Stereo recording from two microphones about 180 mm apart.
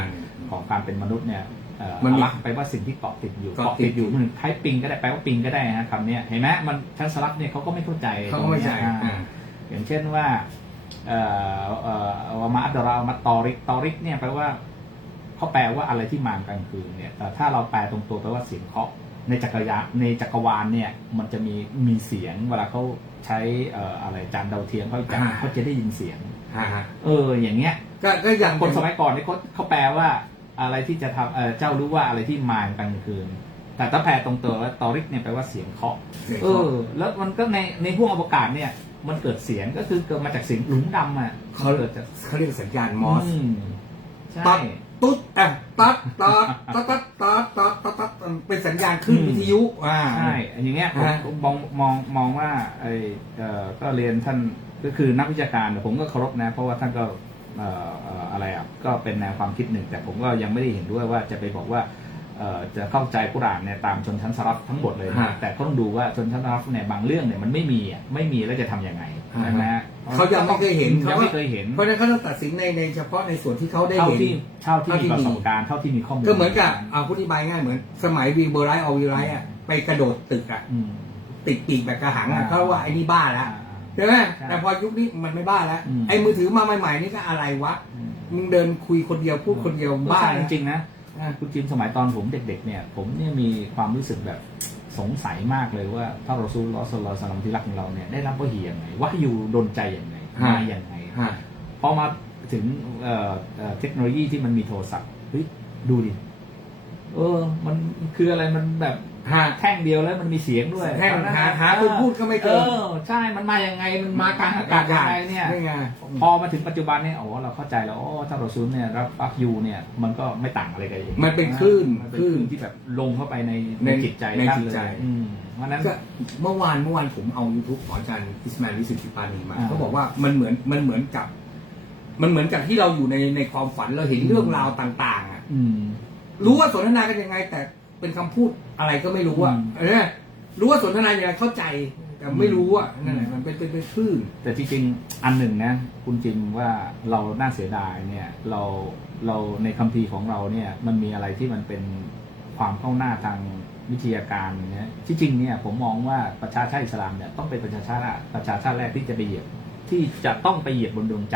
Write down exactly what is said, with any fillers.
ของความเป็นมนุษย์เนี่ยมันลักไปว่าสิ่งที่เกาะติดอยู่เกาะติดอยู่มันคล้ายปิงก็ได้แปลว่าปิงก็ได้นะคำนี้เห็นไหมมันชั้นสลับเนี่ยเขาก็ไม่เข้าใจเขาไม่เข้าใจอย่างเช่นว่าเอ่อเอ่อวามาอัตรามาตอริกตอริกเนี่ยแปลว่าเขาแปลว่าอะไรที่มากลางคืนเนี่ยแต่ถ้าเราแปลตรงตัวแปลว่าเสียงเคาะในจักรยานในจักรวาลเนี่ยมันจะมีมีเสียงเวลาเขาใช้เอ่ออะไรจานดาวเทียมเขาจะเขาจะได้ยินเสียงเอออย่างเงี้ยก็อย่างคนสมัยก่อนเนี่ยเขาเขาแปลว่าอะไรที่จะทำเอ่อเจ้ารู้ว่าอะไรที่มากลางคืนแต่ถ้าแปลตรงตัวว่าตอริกเนี่ยแปลว่าเสียงเคาะเออแล้วมันก็ในในห้วงอวกาศเนี่ยมันเกิดเสียงก็คือเกิดมาจากเสียงหลุมดำอ่ะเขาเกิดจากเขาเรียกสัญญาณมอสใช่ตุ๊ดอ่ะตัดตัดตัดตัดตัดตัดตัดตัดเป็นสัญญาณคลื่นวิทยุอ่าใช่อย่างเงี้ยผมมองมองมองว่าไอ้ก็เรียนท่านก็คือนักวิชาการผมก็เคารพนะเพราะว่าท่านก็อะไรอ่ะก็เป็นแนวความคิดหนึ่งแต่ผมก็ยังไม่ได้เห็นด้วยว่าจะไปบอกว่าจะเข้าใจกุรอานเนี่ยตามชนชั้นสลับทั้งหมดเลยแต่ก็ต้องดูว่าชนชั้นสลับเนี่ยบางเรื่องเนี่ยมันไม่มีอ่ะไม่มีแล้วจะทำยังไงใช่ไหมเขายังไม่เคยเห็นเขาไม่เคยเห็นเพราะฉะนั้นเขาต้องตัดสินในในเฉพาะในส่วนที่เขาได้เห็นเท่าที่มีประสบการณ์เท่าที่มีข้อมูลก็เหมือนกับเอาพูดอธิบายง่ายเหมือนสมัยวีเบอร์ไรเอาวีไรอ่ะไปกระโดดตึกอ่ะติดปีกแบบกระหังอ่ะเขาว่าไอ้นี่บ้าแล้วใช่ไหมแต่พอยุคนี้มันไม่บ้าแล้วไอ้มือถือมาใหม่ๆนี่ก็อะไรวะมึงเดินคุยคนเดียวพูดคนเดียวบ้าจริงๆนะคุณจิมสมัยตอนผมเด็กๆเนี่ยผมเนี่ยมีความรู้สึกแบบสงสัยมากเลยว่าถ้ารอซูลุลลอฮ์ ศ็อลลัลลอฮุอะลัยฮิวะซัลลัมที่รักของเราเนี่ยได้รับวะฮียังไงวะฮีดลใจยังไงมาอย่างไงพอมาถึงเทคโนโลยีที่มันมีโทรศัพท์เฮ้ยดูดิเออมันคืออะไรมันแบบแท่งเดียวแล้วมันมีเสียงด้วยแท่งหาหาคนพูดก็ไม่เจอใช่มันมาอย่างไงมันมากลางอากาศยังไงเนี่ยพอมาถึงปัจจุบันเนี่ยโอ้เราเข้าใจแล้วโอ้ถ้ารอซูลเนี่ยรับฟักยูเนี่ยมันก็ไม่ต่างอะไรกันเองมันเป็นคลื่นคลื่นที่แบบลงเข้าไปในในจิตใจในจิตใจเพราะนั้นเมื่อวานเมื่อวานผมเอา YouTube ของอาจารย์อิสมาอิล วิสุทธิปานีมาเขาบอกว่ามันเหมือนมันเหมือนกับมันเหมือนกับที่เราอยู่ในในความฝันเราเห็นเรื่องราวต่างๆอ่ะรู้ว่าสนทนากันยังไงแต่เป็นคำพูดอะไรก็ไม่รู้อ่ะเนี่ยรู้ว่าสนทนาอย่างไรเข้าใจแต่ไม่รู้อ่ะนั่นแหละมันเป็นเป็นเป็นคลื่นแต่จริงๆอันหนึ่งนะคุณจิมว่าเราน่าเสียดายเนี่ยเราเราในคัมภีร์ของเราเนี่ยมันมีอะไรที่มันเป็นความก้าวหน้าทางวิทยาการเนี่ยที่จริงเนี่ยผมมองว่าประชาชาติอิสลามเนี่ยต้องเป็นประชาชาติประชาชาติแรกที่จะไปเหยียบที่จะต้องไปเหยียบบนดวง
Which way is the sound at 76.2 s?
20° left (ahead or behind).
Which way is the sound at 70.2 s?
15° left (ahead or behind).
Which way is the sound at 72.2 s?
15° left (ahead or behind).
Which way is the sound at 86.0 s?
15° left (ahead or behind).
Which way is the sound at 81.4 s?
15° left (ahead or behind).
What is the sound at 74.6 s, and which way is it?
A man's voice, 10° right (ahead or behind).